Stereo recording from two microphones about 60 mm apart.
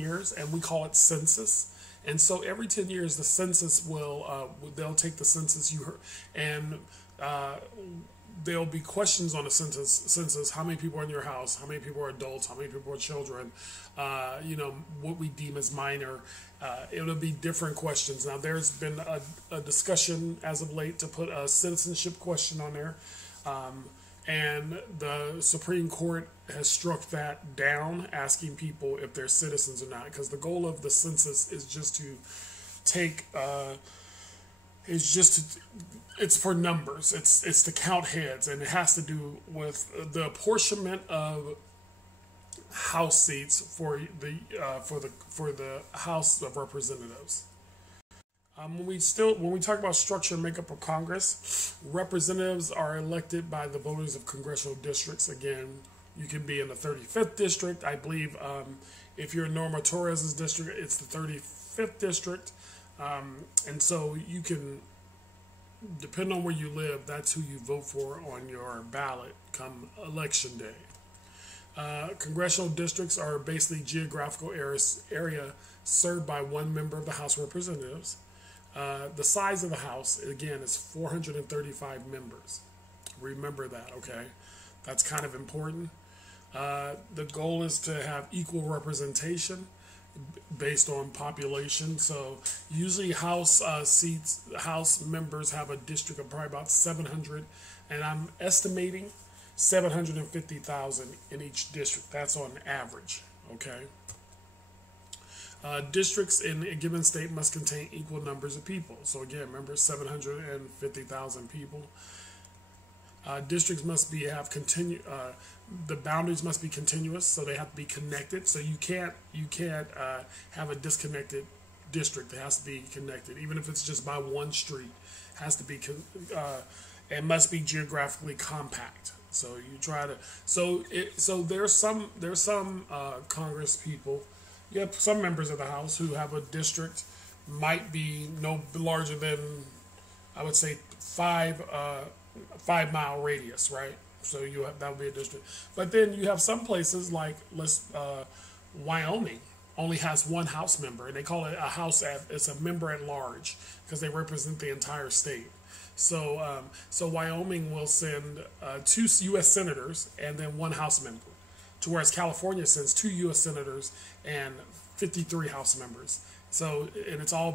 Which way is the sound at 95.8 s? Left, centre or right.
Centre.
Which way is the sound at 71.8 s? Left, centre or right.
Centre.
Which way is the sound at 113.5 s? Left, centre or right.
Centre.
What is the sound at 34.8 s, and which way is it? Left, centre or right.
Speech, centre.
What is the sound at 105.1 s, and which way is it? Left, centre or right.
Speech, centre.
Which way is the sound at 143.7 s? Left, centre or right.
Centre.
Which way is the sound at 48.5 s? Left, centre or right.
Centre.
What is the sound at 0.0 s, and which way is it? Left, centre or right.
Speech, centre.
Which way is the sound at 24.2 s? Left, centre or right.
Centre.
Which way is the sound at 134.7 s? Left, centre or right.
Centre.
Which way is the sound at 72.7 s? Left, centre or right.
Centre.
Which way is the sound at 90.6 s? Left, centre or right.
Centre.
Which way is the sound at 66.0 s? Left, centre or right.
Centre.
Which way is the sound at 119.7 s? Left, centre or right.
Centre.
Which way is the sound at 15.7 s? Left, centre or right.
Right.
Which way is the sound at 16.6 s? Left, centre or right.
Centre.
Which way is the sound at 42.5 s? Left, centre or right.
Centre.